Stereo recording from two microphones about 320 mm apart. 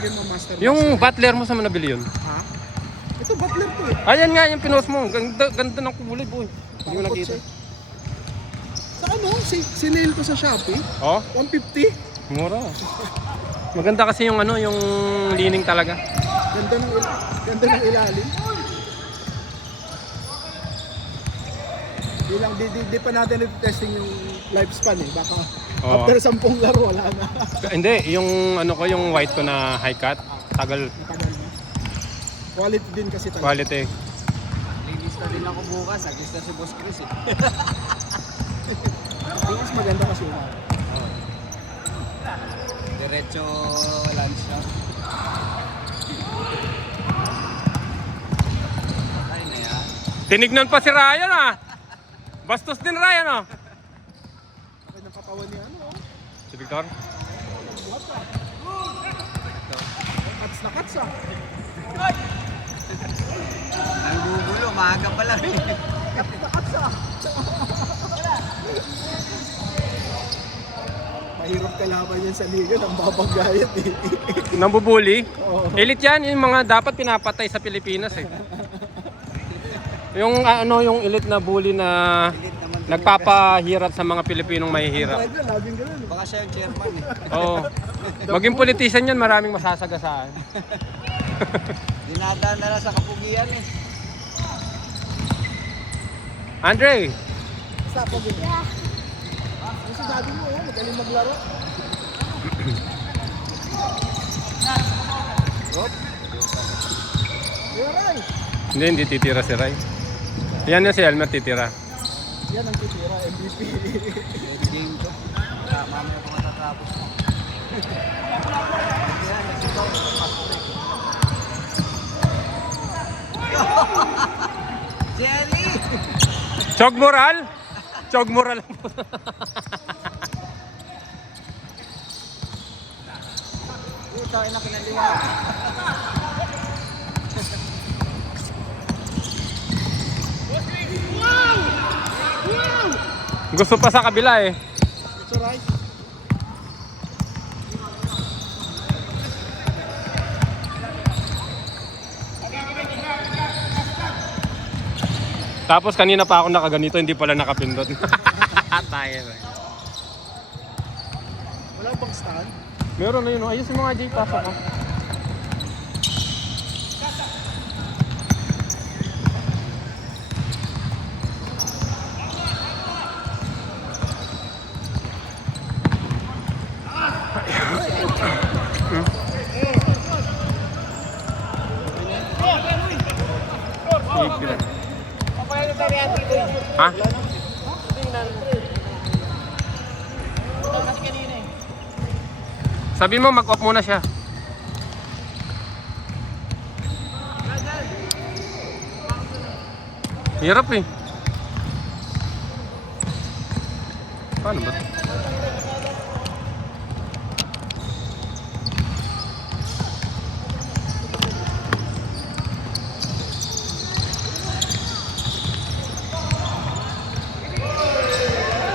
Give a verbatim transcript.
Yun mo, master. Yung Butler mo, saan mo nabili yun? Ha? Ito, Butler to eh. Ayan nga, yung pinost mo. Ganda, ganda ng kulay, boy. Hindi mo nakita. Sa ano? Sinail ko sa Shopee? Oh? one fifty? Mura. Maganda kasi yung ano, yung lining talaga. Ganda ng, il ganda ng ilalim. Di lang, di, di, di pa natin testing yung lifespan eh. Baka oh. After sampung laro, wala na. Hindi, yung ano ko, yung white ko na high cut, tagal. Tagal na. Quality din kasi talaga. Quality. Lilista din ako bukas, agista si Boss Chris eh. Mas maganda kasi yung oh. Diretso lunch shop. Ay na yan. Tinignan pa si Ryan ah. Bastos din Ryan oh. Okay, napatawan niya ano oh. Si Victor? Cuts na cuts ah. Ang gugulo, maaga pa lang eh. Cuts na cuts ah. Mahirap kalaban yan sa liga, ang babagayat eh. Nambubuli? Oo. Elite yan, yung mga dapat pinapatay sa Pilipinas eh. Yung ano, yung elite na bully na nagpapahirap sa mga Pilipinong mahihirap. Laging ganun. Baka siya yung chairman eh. Oo. Maging politician yan, maraming masasagasaan. Dinadaan na lang sa kapugian eh. Andre! Sa kapugian. Kasi sabi mo, oh, magaling maglaro. Rob? Ray! Hindi, hindi titira si Ray. Yan na si Elmer titira. Yan ang titira, M V P. Game to. Mamaya pa matatapos. Yan, nagsigaw. Jelly! Chog moral? Chog moral lang po. Ito ay nakinalingan. Wow! Wow! Gusto pa sa kabila eh. It's alright. Tapos kanina pa ako nakaganito, hindi pala nakapindot. Tayo eh. Wala bang stand? Meron na yun. Ayos yung mga J pasok ko. Ha? Sabi mo mag-off muna siya. Hirap eh. Paano ba?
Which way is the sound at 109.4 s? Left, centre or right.
Centre.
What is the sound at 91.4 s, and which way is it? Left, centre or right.
A man's voice, centre.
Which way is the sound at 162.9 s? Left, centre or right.
Centre.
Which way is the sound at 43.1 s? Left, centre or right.
Right.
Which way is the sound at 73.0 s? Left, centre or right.
Right.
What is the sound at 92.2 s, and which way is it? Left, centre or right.
Speech, centre.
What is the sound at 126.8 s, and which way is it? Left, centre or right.
Speech, centre.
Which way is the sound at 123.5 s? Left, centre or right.
Centre.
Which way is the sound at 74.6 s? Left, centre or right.
Centre.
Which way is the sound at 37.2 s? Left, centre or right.
Centre.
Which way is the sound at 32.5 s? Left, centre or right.
Right.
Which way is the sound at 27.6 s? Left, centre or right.
Centre.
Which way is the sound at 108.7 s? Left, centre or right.
Centre.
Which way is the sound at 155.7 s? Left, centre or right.
Centre.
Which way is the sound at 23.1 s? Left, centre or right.
Right.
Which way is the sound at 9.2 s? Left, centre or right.
Right.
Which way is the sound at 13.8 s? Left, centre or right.
Centre.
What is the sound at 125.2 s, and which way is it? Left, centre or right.
Basketball bounce, centre.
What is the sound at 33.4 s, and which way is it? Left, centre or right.
Speech, centre.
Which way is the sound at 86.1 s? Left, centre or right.
Centre.